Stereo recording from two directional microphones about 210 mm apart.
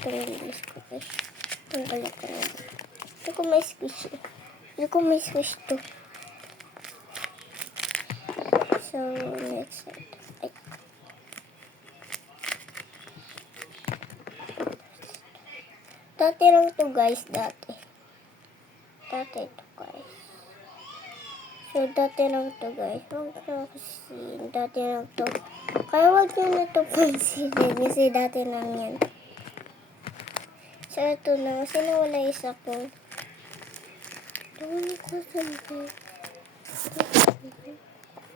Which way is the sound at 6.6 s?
Centre (ahead or behind).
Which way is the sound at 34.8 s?
10° left (ahead or behind).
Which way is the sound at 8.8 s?
10° right (ahead or behind).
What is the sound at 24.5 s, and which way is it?
Speech, 10° right (ahead or behind).